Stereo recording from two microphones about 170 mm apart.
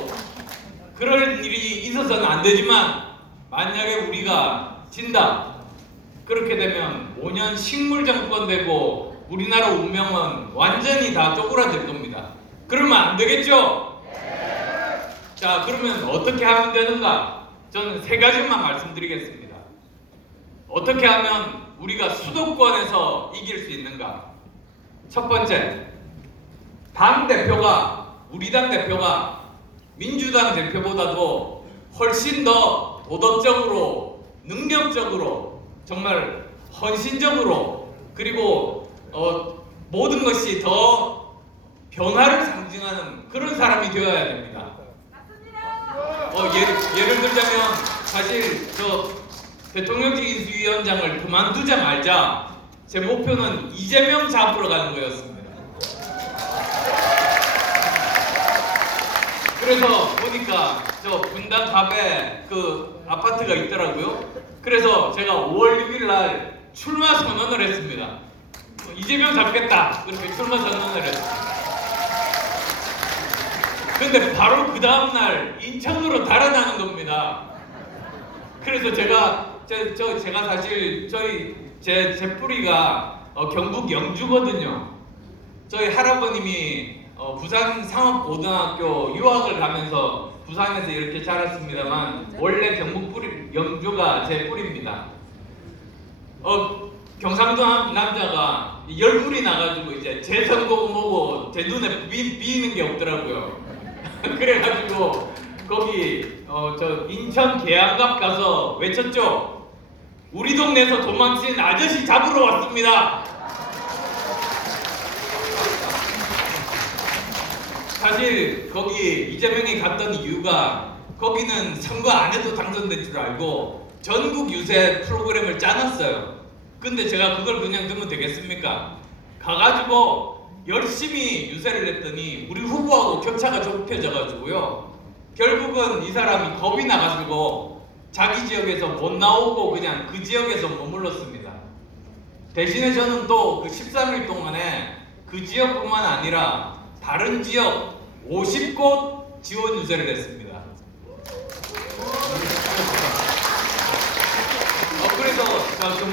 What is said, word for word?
그럴 일이 있어서는 안 되지만 만약에 우리가 진다. 그렇게 되면 오 년 식물 정권 되고 우리나라 운명은 완전히 다 쪼그라들 겁니다. 그러면 안 되겠죠? 자, 그러면 어떻게 하면 되는가? 저는 세 가지만 말씀드리겠습니다. 어떻게 하면 우리가 수도권에서 이길 수 있는가? 첫 번째, 당 대표가, 우리 당 대표가 민주당 대표보다도 훨씬 더 도덕적으로, 능력적으로, 정말 헌신적으로, 그리고 어, 모든 것이 더 변화를 상징하는 그런 사람이 되어야 됩니다. 어, 예를, 예를 들자면 사실 저 대통령직 인수위원장을 그만두자마자 제 목표는 이재명 잡으러 가는 거였습니다. 그래서 보니까 저 분당 갑에 그 아파트가 있더라고요. 그래서 제가 오월 육일 날 출마 선언을 했습니다. 이재명 잡겠다. 그렇게 출마 선언을 했습니다. 근데 바로 그 다음날 인천으로 달아나는 겁니다. 그래서 제가 저, 저 제가 사실 저희 제, 제 뿌리가 어, 경북 영주거든요. 저희 할아버님이 어, 부산 상업고등학교 유학을 가면서 부산에서 이렇게 자랐습니다만 원래 경북 뿌리 영주가 제 뿌리입니다. 어, 경상도 남자가 열불이 나가지고 이제 제 선거 보고 제 눈에 비, 비이는 게 없더라고요. 그래가지고 거기 어, 저 인천 계양갑 가서 외쳤죠. 우리 동네에서 도망친 아저씨 잡으러 왔습니다. 사실 거기 이재명이 갔던 이유가 거기는 선거 안 해도 당선될 줄 알고 전국 유세 프로그램을 짜놨어요. 근데 제가 그걸 그냥 두면 되겠습니까? 가가지고 열심히 유세를 했더니 우리 후보하고 격차가 좁혀져가지고요. 결국은 이 사람이 겁이 나가지고 자기 지역에서 못 나오고 그냥 그 지역에서 머물렀습니다. 대신에 저는 또 그 십삼 일 동안에 그 지역뿐만 아니라 다른 지역 오십 곳 지원 유세를 했습니다. 어, 그래서 그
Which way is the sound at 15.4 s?
45° left (ahead or behind).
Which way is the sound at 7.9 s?
50° left (ahead or behind).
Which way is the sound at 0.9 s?
55° left (ahead or behind).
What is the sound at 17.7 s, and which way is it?
A man's voice, 55° left (ahead or behind).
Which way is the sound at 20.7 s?
55° left (ahead or behind).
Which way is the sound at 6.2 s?
45° left (ahead or behind).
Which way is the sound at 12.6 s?
60° left (ahead or behind).